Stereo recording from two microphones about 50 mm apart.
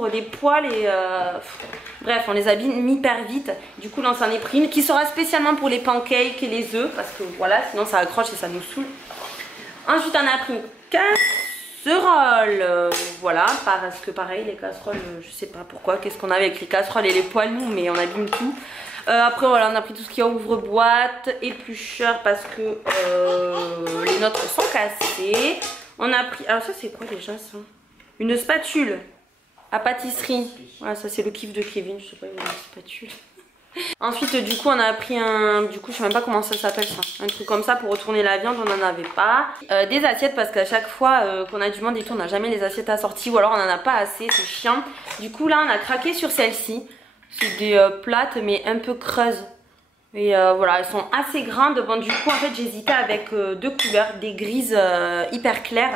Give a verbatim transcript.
des poils et euh, bref, on les abîme hyper vite. Du coup, là, on s'en est pris une qui sera spécialement pour les pancakes et les œufs parce que voilà, sinon ça accroche et ça nous saoule. Ensuite, on a pris une casserole. Euh, voilà, parce que pareil, les casseroles, je sais pas pourquoi, qu'est-ce qu'on a avec les casseroles et les poêles, nous, mais on abîme tout. Euh, après, voilà, on a pris tout ce qui est ouvre-boîte, éplucheur parce que euh, les nôtres sont cassés. On a pris, alors ça, c'est quoi déjà ça? Une spatule à pâtisserie. Voilà, ça c'est le kiff de Kevin, je sais pas, il y a une spatule. Ensuite, du coup, on a pris un, du coup, je sais même pas comment ça s'appelle ça, un truc comme ça pour retourner la viande, on n'en avait pas. Euh, des assiettes parce qu'à chaque fois euh, qu'on a du monde et tout, on n'a jamais les assiettes assorties ou alors on en a pas assez, c'est chiant. Du coup, là, on a craqué sur celle-ci. C'est des euh, plates mais un peu creuses. Et euh, voilà, elles sont assez grandes. Bon, du coup, en fait, j'hésitais avec euh, deux couleurs, des grises euh, hyper claires.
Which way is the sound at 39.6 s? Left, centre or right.
Right.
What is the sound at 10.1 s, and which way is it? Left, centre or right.
A woman's voice, centre.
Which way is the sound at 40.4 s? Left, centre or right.
Centre.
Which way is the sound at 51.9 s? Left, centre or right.
Centre.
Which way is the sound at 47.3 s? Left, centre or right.
Centre.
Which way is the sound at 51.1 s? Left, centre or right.
Centre.